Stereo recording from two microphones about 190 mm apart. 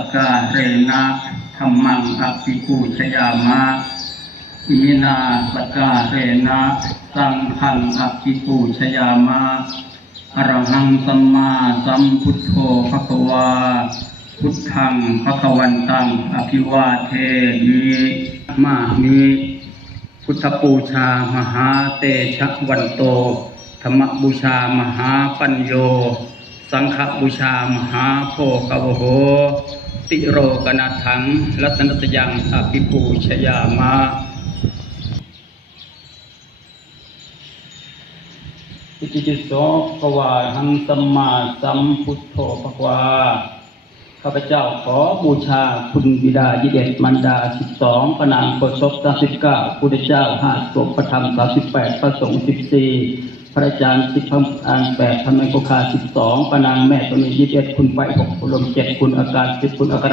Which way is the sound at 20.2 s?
15° right (ahead or behind).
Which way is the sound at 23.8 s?
15° right (ahead or behind).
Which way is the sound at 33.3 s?
40° right (ahead or behind).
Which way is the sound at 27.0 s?
30° right (ahead or behind).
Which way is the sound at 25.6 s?
25° right (ahead or behind).